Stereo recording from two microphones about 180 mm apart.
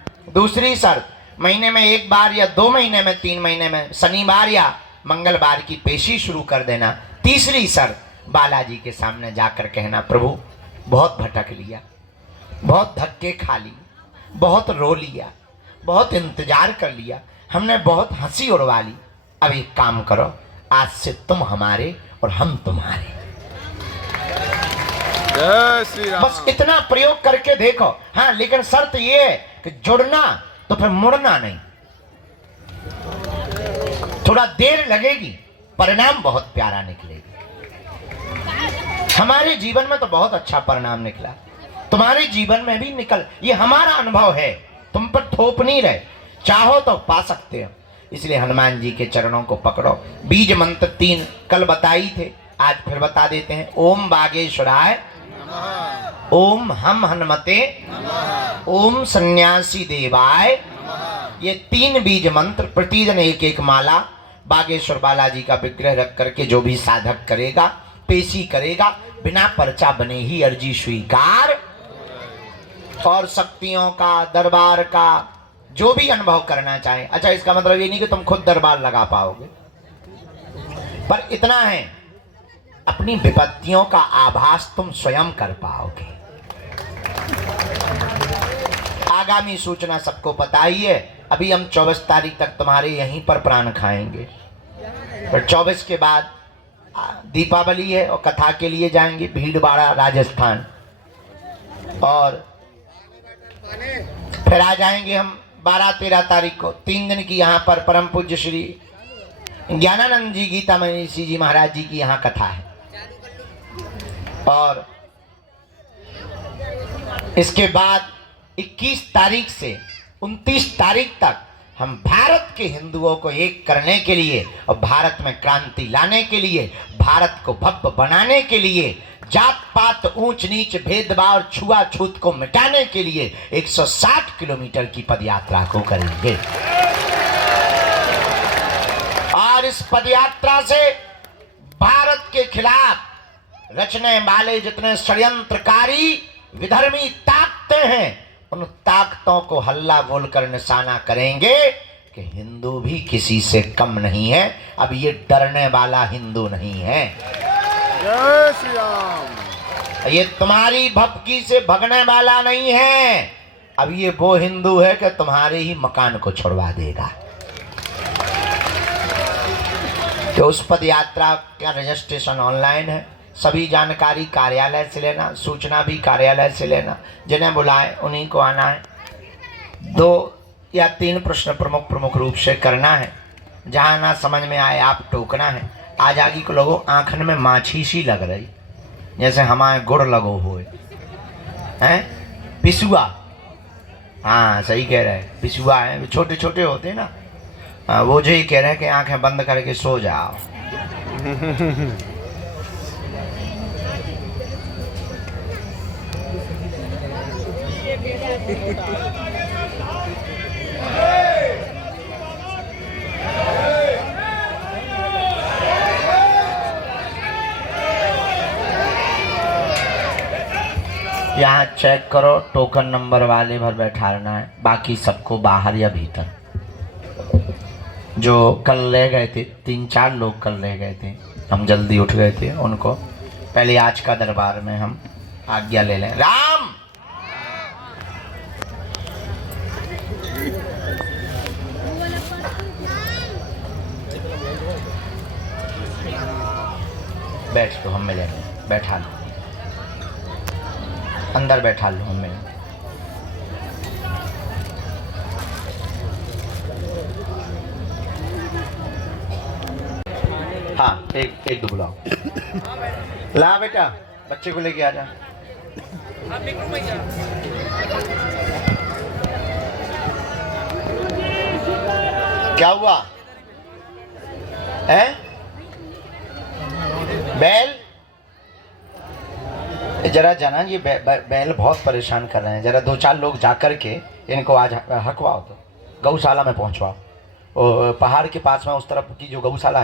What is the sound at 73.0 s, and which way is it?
Speech, 40° left (ahead or behind).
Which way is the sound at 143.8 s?
45° left (ahead or behind).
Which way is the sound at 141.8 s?
45° left (ahead or behind).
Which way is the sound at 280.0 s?
45° left (ahead or behind).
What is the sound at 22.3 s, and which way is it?
A man's voice, 45° left (ahead or behind).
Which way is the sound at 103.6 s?
55° left (ahead or behind).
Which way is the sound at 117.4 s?
45° left (ahead or behind).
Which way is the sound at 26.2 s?
40° left (ahead or behind).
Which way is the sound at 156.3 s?
45° left (ahead or behind).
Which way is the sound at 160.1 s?
45° left (ahead or behind).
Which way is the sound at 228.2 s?
35° left (ahead or behind).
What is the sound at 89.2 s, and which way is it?
A man's voice, 45° left (ahead or behind).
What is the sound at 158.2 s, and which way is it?
Speech, 15° left (ahead or behind).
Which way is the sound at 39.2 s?
40° left (ahead or behind).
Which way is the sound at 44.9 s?
40° left (ahead or behind).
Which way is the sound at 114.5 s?
45° left (ahead or behind).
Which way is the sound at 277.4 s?
45° left (ahead or behind).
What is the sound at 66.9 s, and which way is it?
Speech, 35° left (ahead or behind).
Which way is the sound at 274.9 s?
45° left (ahead or behind).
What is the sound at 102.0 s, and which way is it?
A man's voice, 45° left (ahead or behind).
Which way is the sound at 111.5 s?
45° left (ahead or behind).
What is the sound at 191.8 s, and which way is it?
A man's voice, 35° left (ahead or behind).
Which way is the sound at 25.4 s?
5° left (ahead or behind).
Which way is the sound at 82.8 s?
45° left (ahead or behind).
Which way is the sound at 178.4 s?
35° left (ahead or behind).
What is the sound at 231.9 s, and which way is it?
Speech, 35° left (ahead or behind).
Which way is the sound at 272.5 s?
45° left (ahead or behind).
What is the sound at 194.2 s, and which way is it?
Speech, 30° left (ahead or behind).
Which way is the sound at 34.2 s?
40° left (ahead or behind).